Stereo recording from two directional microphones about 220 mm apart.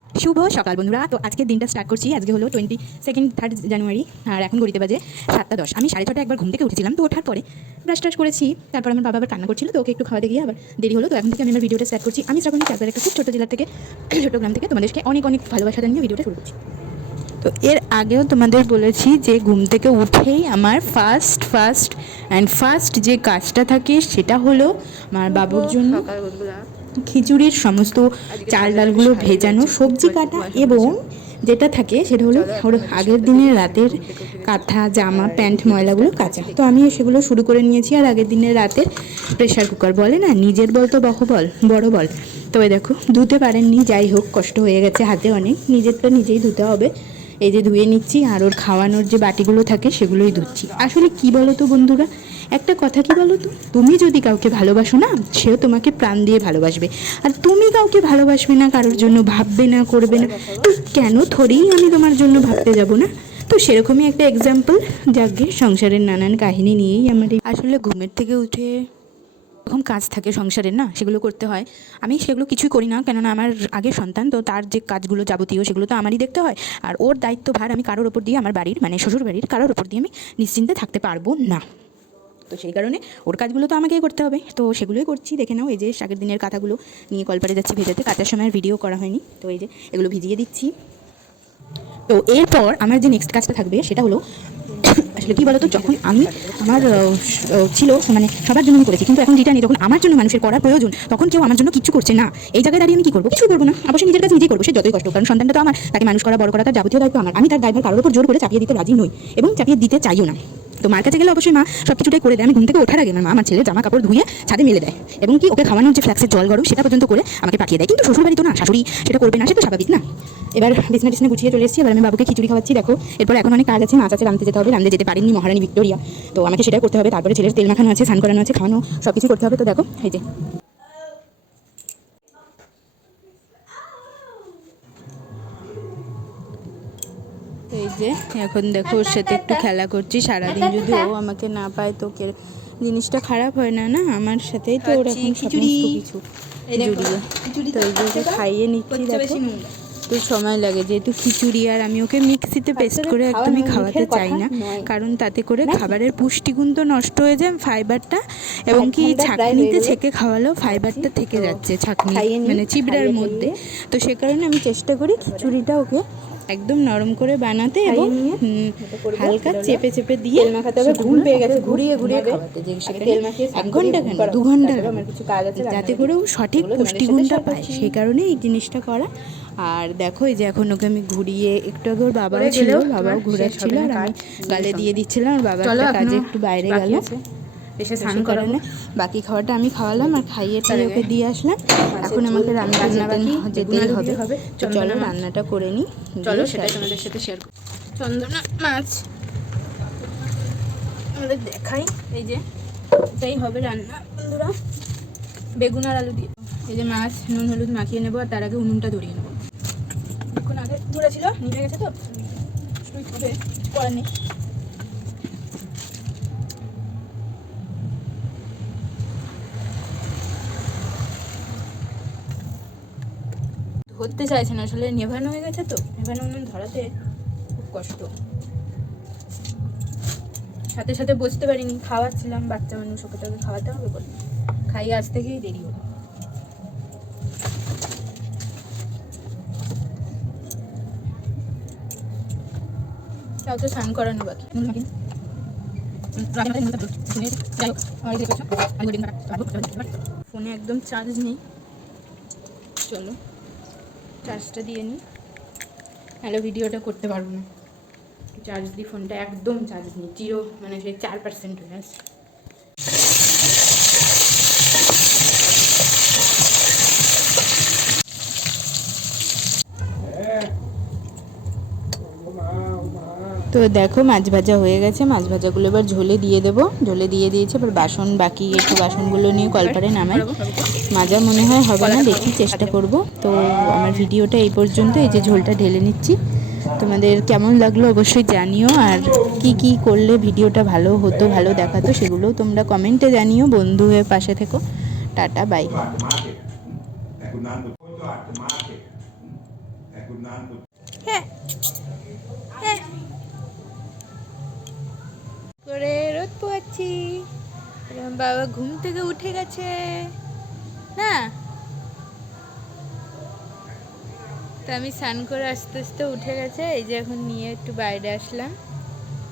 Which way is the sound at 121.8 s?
45° right (ahead or behind).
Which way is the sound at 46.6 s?
25° right (ahead or behind).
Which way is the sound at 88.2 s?
50° right (ahead or behind).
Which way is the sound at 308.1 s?
Centre (ahead or behind).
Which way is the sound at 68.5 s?
50° right (ahead or behind).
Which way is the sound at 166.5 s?
35° right (ahead or behind).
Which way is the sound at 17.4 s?
50° right (ahead or behind).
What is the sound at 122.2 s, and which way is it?
A man's voice, 30° right (ahead or behind).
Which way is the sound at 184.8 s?
40° right (ahead or behind).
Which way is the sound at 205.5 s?
10° left (ahead or behind).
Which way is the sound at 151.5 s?
45° right (ahead or behind).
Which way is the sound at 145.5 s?
15° left (ahead or behind).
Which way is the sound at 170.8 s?
10° right (ahead or behind).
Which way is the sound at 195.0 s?
15° right (ahead or behind).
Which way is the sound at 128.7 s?
20° right (ahead or behind).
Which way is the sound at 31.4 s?
40° right (ahead or behind).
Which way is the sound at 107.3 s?
35° right (ahead or behind).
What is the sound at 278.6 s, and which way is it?
Speech, 55° right (ahead or behind).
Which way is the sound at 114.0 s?
40° right (ahead or behind).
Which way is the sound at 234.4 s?
10° left (ahead or behind).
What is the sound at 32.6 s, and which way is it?
Speech, 40° right (ahead or behind).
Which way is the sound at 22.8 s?
50° right (ahead or behind).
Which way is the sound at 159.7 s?
50° right (ahead or behind).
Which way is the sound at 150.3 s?
10° right (ahead or behind).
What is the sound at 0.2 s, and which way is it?
A woman's voice, 45° right (ahead or behind).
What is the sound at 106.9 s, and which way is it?
Speech, 25° right (ahead or behind).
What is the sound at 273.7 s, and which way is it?
Speech, 35° right (ahead or behind).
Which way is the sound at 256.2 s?
5° right (ahead or behind).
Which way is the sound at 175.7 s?
40° right (ahead or behind).